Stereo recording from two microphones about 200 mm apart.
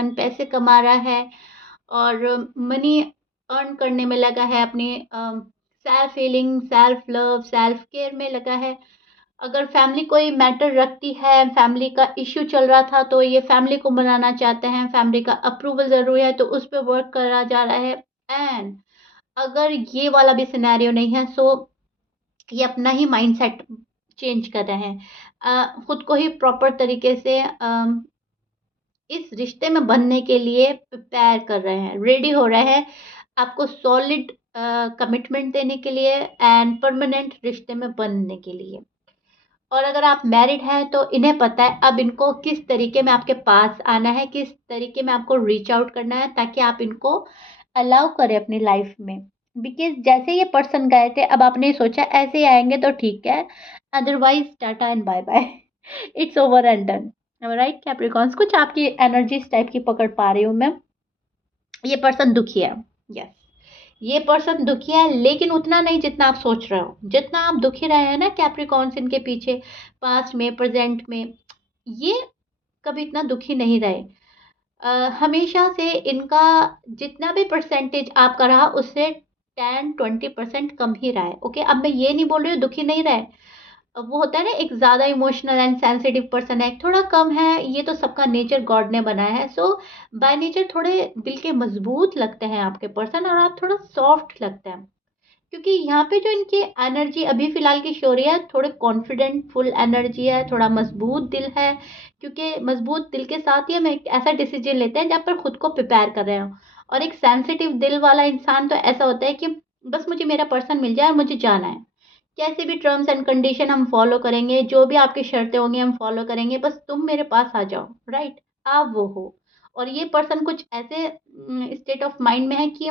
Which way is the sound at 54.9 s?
10° right (ahead or behind).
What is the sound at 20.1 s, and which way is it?
A woman's voice, 40° right (ahead or behind).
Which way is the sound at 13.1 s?
45° right (ahead or behind).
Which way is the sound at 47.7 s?
20° right (ahead or behind).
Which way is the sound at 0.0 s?
45° right (ahead or behind).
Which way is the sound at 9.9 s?
Centre (ahead or behind).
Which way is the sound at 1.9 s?
50° right (ahead or behind).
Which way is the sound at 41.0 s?
40° right (ahead or behind).